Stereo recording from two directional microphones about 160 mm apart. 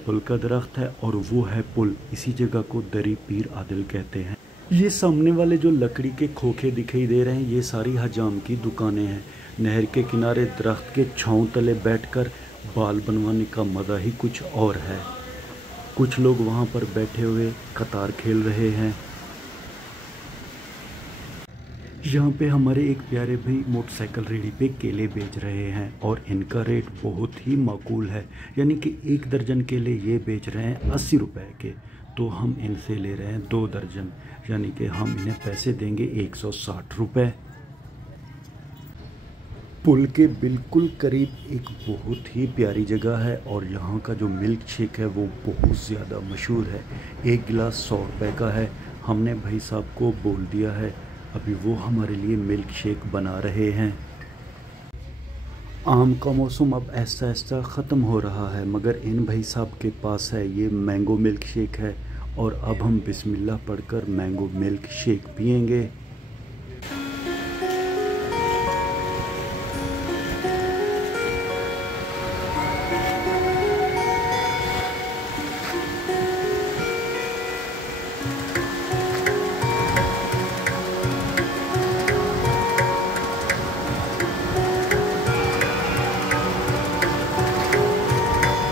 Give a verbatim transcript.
पुल का दरख्त है और वो है पुल। इसी जगह को दरी पीर आदिल कहते हैं। ये सामने वाले जो लकड़ी के खोखे दिखाई दे रहे हैं ये सारी हजाम की दुकानें हैं। नहर के किनारे दरख्त के छांव तले बैठकर बाल बनवाने का मज़ा ही कुछ और है। कुछ लोग वहाँ पर बैठे हुए कतार खेल रहे हैं। यहाँ पे हमारे एक प्यारे भाई मोटरसाइकिल रेडी पे केले बेच रहे हैं और इनका रेट बहुत ही माकूल है, यानी कि एक दर्जन केले ये बेच रहे हैं अस्सी रुपए के, तो हम इनसे ले रहे हैं दो दर्जन, यानी कि हम इन्हें पैसे देंगे एक सौ साठ रुपये। पुल के बिल्कुल करीब एक बहुत ही प्यारी जगह है और यहाँ का जो मिल्क शेक है वो बहुत ज़्यादा मशहूर है। एक गिलास सौ रुपये का है। हमने भाई साहब को बोल दिया है, अभी वो हमारे लिए मिल्क शेक बना रहे हैं। आम का मौसम अब ऐसा ऐसा ख़त्म हो रहा है, मगर इन भाई साहब के पास है ये मैंगो मिल्क शेक है और अब हम बिस्मिल्लाह पढ़कर मैंगो मिल्क शेक पिएंगे।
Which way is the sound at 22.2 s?
10° right (ahead or behind).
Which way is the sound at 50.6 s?
10° right (ahead or behind).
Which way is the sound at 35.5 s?
10° right (ahead or behind).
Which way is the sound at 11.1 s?
10° right (ahead or behind).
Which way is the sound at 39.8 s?
20° right (ahead or behind).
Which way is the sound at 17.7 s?
15° right (ahead or behind).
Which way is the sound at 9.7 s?
Centre (ahead or behind).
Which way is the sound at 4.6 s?
10° right (ahead or behind).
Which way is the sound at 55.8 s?
25° right (ahead or behind).